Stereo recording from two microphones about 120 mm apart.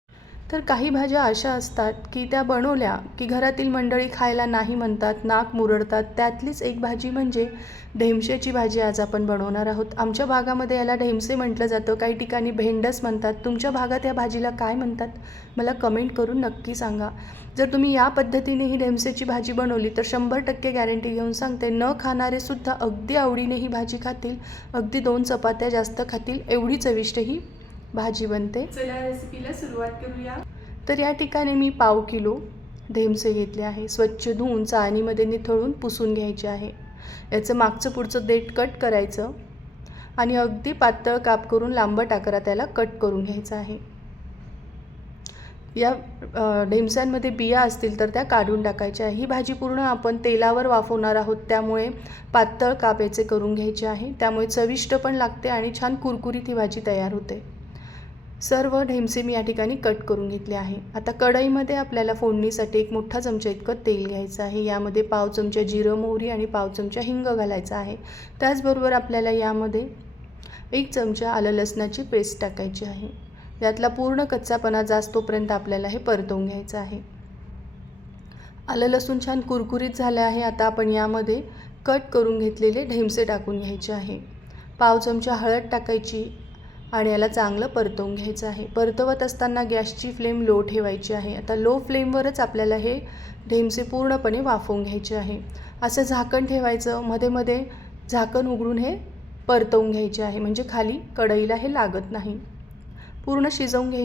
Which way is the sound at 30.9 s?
30° left (ahead or behind).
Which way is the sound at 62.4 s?
30° left (ahead or behind).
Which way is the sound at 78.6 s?
30° left (ahead or behind).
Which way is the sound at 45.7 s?
25° left (ahead or behind).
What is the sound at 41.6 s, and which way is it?
A woman's voice, 25° left (ahead or behind).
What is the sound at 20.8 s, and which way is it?
A woman's voice, 25° left (ahead or behind).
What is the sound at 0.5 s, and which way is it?
A woman's voice, 30° left (ahead or behind).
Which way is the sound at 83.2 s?
30° left (ahead or behind).